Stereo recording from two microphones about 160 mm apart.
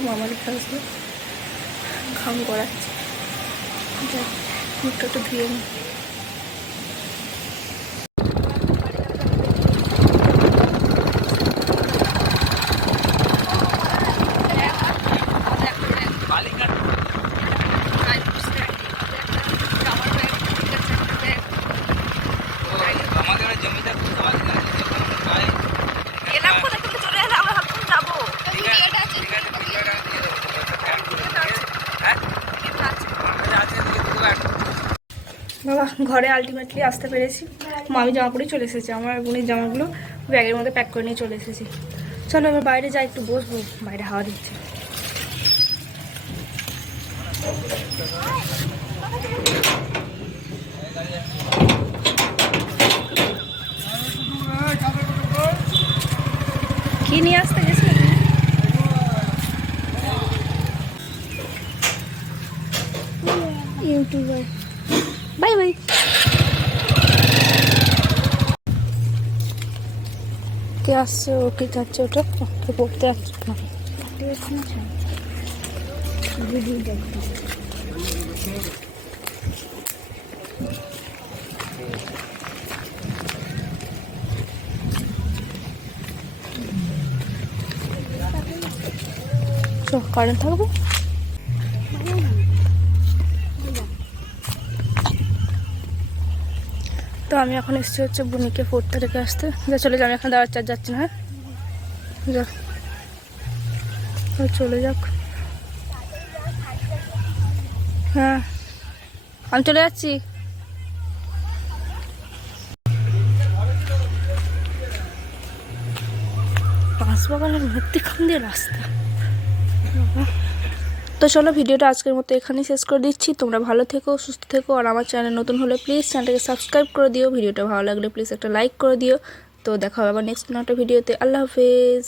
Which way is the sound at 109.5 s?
20° left (ahead or behind).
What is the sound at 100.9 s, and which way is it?
Speech, 5° left (ahead or behind).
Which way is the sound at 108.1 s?
Centre (ahead or behind).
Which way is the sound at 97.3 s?
10° left (ahead or behind).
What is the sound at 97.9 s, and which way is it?
Speech, 20° left (ahead or behind).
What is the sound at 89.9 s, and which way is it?
Speech, 20° left (ahead or behind).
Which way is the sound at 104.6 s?
5° left (ahead or behind).